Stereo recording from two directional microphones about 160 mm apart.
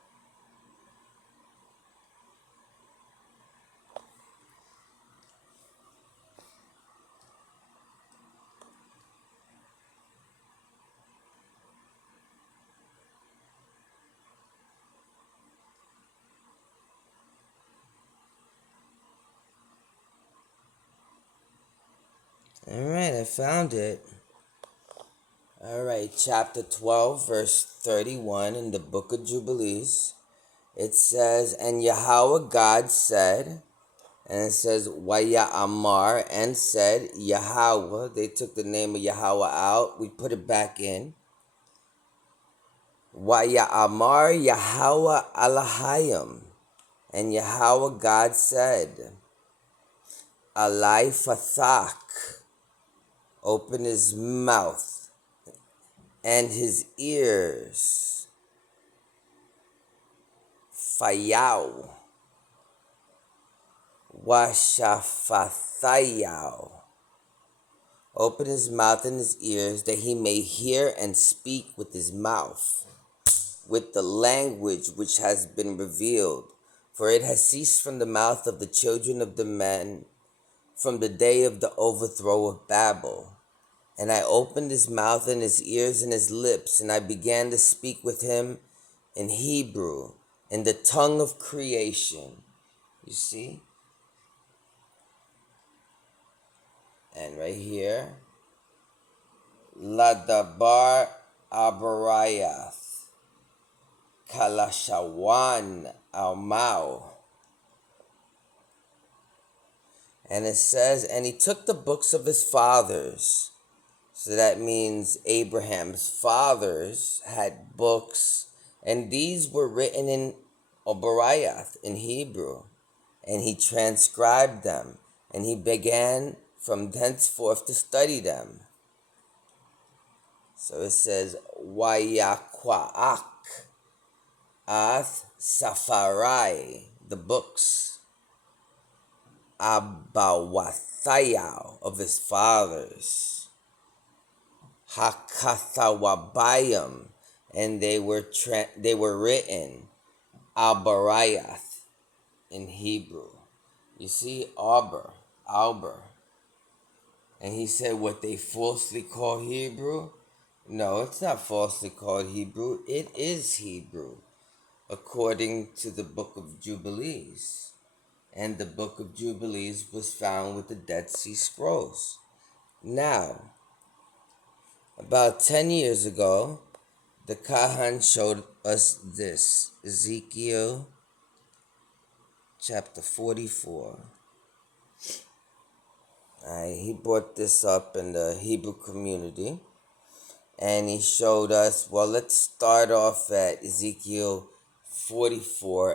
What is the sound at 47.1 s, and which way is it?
Speech, 30° left (ahead or behind).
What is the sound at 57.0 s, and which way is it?
Speech, 10° right (ahead or behind).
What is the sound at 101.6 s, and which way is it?
Speech, 10° left (ahead or behind).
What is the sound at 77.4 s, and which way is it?
Speech, 35° left (ahead or behind).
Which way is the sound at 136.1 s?
5° right (ahead or behind).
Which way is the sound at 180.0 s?
35° left (ahead or behind).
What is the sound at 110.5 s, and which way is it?
Speech, 55° left (ahead or behind).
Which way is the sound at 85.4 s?
40° left (ahead or behind).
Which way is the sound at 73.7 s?
35° left (ahead or behind).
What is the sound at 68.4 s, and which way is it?
Speech, 40° left (ahead or behind).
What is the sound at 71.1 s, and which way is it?
Speech, 45° left (ahead or behind).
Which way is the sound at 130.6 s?
5° left (ahead or behind).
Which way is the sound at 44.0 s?
15° right (ahead or behind).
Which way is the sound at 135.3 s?
35° left (ahead or behind).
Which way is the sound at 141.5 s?
10° left (ahead or behind).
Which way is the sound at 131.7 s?
40° left (ahead or behind).